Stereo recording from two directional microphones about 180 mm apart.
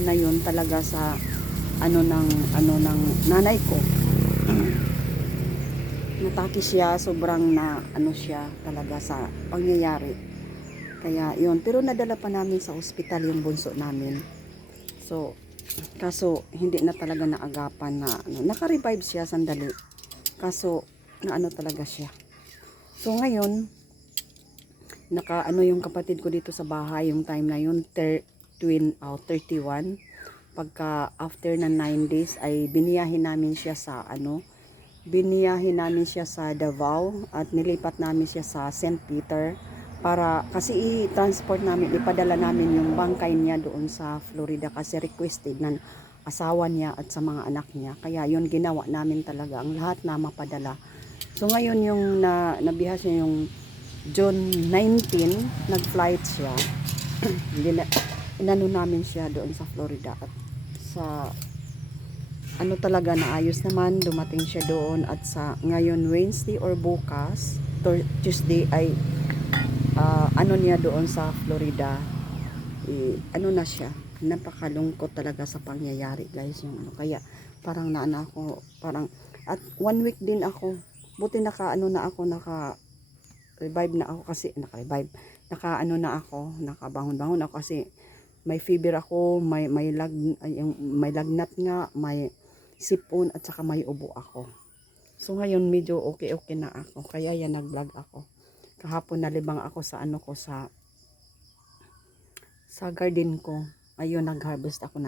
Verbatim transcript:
na yun talaga sa ano ng ano ng nanay ko. Natake siya, sobrang na ano siya talaga sa pangyayari. Kaya yun, pero nadala pa namin sa ospital yung bunso namin. So kaso hindi na talaga naagapan na ano, naka-revive siya sandali. Kaso na ano talaga siya. So ngayon naka ano yung kapatid ko dito sa bahay yung time na yun, twin oh, thirty-one. Pagka after na nine days ay biniyahin namin siya sa ano biniyahin namin siya sa Davao at nilipat namin siya sa Saint Peter para kasi i-transport namin, ipadala namin yung bangkay niya doon sa Florida kasi requested ng asawa niya at sa mga anak niya. Kaya yun ginawa namin talaga ang lahat na mapadala. So ngayon yung na, nabihas niya yung June nineteenth, nag-flight siya. Inano namin siya doon sa Florida at sa ano talaga naayos naman, dumating siya doon at sa ngayon Wednesday or bukas Tuesday ay uh, ano niya doon sa Florida eh, ano na siya, napakalungkot talaga sa pangyayari guys yung ano, kaya parang naana ako parang at one week din ako, buti naka ano na ako, naka revive na ako kasi naka revive naka ano na ako, nakabangon-bangon ako kasi may fever ako, may may lag may lagnat nga, may sipon at saka may ubo ako. So ngayon medyo okay-okay na ako. Kaya yan nag-vlog ako. Kahapon nalibang ako sa ano ko sa sa garden ko. Ayun nag-harvest ako na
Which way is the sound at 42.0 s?
15° left (ahead or behind).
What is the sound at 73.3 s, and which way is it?
Speech, 20° left (ahead or behind).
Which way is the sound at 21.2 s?
10° left (ahead or behind).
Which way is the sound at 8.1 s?
5° left (ahead or behind).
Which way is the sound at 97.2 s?
30° left (ahead or behind).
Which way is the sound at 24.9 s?
10° left (ahead or behind).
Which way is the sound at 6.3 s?
20° left (ahead or behind).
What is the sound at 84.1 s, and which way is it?
Speech, 10° left (ahead or behind).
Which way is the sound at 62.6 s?
5° left (ahead or behind).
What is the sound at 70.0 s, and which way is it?
Speech, 10° left (ahead or behind).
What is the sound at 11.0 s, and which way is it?
Speech, 10° left (ahead or behind).